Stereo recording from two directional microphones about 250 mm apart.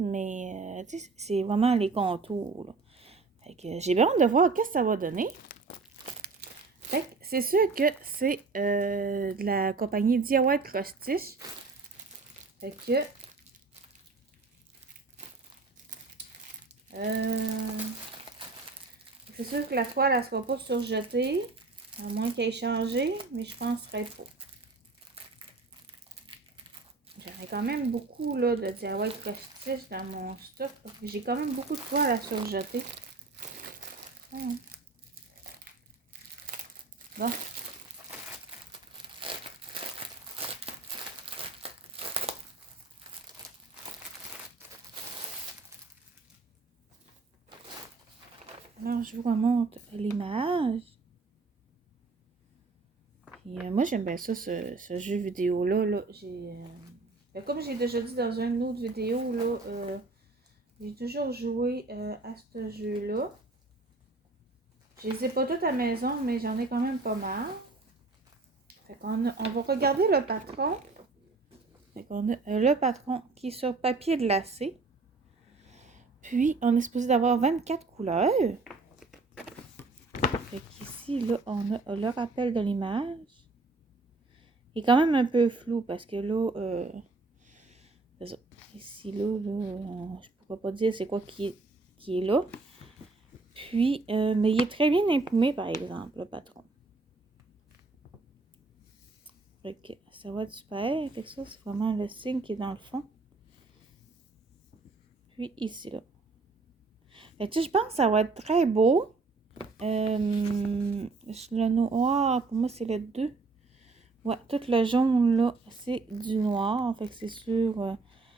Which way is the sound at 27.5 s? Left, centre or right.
Right.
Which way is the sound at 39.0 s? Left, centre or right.
Centre.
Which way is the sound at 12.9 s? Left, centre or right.
Right.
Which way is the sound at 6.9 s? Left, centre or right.
Right.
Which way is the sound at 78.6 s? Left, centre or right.
Centre.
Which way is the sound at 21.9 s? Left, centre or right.
Centre.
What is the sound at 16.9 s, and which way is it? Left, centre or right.
Speech, right.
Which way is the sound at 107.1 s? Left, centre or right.
Right.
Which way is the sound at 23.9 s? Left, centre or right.
Right.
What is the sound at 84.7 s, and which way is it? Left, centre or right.
Speech, centre.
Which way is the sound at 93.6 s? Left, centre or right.
Right.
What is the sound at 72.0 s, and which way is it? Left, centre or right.
Speech, right.